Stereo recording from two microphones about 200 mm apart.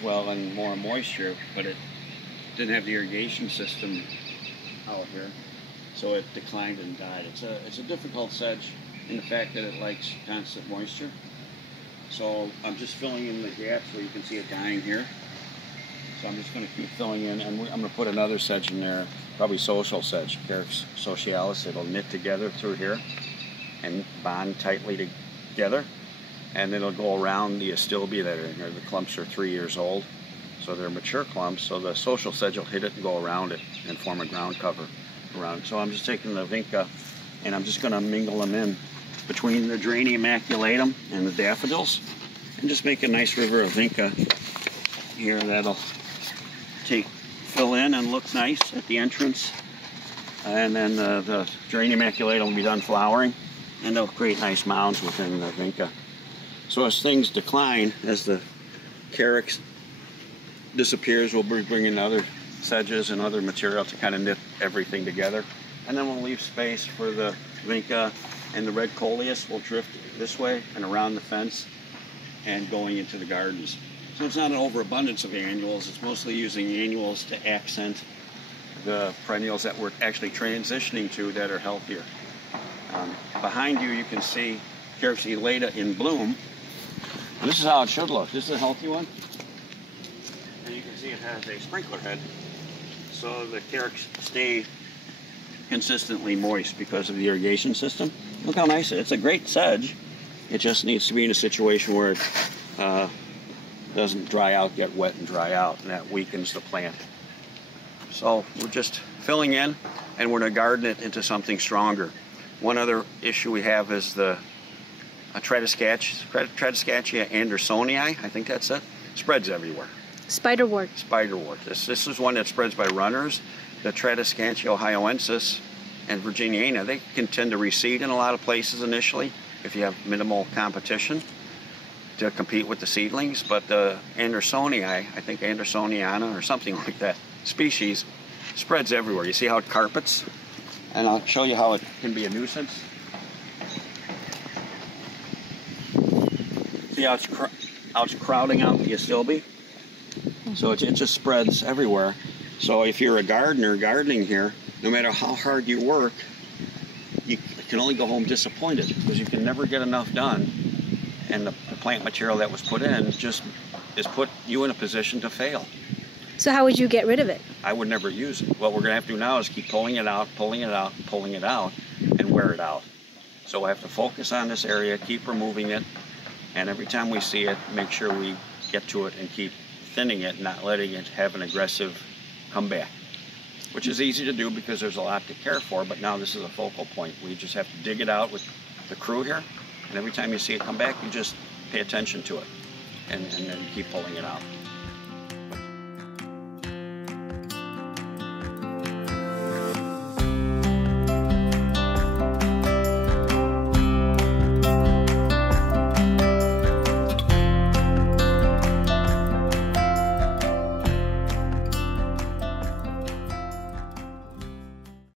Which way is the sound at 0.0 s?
25° left (ahead or behind).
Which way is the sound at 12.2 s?
35° left (ahead or behind).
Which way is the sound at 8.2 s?
25° left (ahead or behind).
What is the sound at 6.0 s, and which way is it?
Speech, 30° left (ahead or behind).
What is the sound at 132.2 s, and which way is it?
Speech, 5° left (ahead or behind).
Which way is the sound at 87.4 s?
10° right (ahead or behind).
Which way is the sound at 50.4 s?
10° left (ahead or behind).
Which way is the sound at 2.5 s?
60° left (ahead or behind).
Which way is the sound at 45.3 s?
30° left (ahead or behind).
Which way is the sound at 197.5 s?
Centre (ahead or behind).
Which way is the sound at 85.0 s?
10° left (ahead or behind).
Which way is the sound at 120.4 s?
Centre (ahead or behind).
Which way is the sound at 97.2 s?
25° left (ahead or behind).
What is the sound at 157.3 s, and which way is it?
Speech, 50° right (ahead or behind).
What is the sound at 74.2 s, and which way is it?
Speech, 55° left (ahead or behind).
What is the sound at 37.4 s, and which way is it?
Speech, 15° left (ahead or behind).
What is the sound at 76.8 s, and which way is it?
Speech, 40° left (ahead or behind).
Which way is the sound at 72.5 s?
35° left (ahead or behind).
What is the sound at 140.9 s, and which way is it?
Speech, 25° left (ahead or behind).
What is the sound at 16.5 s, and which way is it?
Speech, 25° left (ahead or behind).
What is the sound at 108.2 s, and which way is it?
Speech, 10° left (ahead or behind).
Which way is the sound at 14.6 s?
55° left (ahead or behind).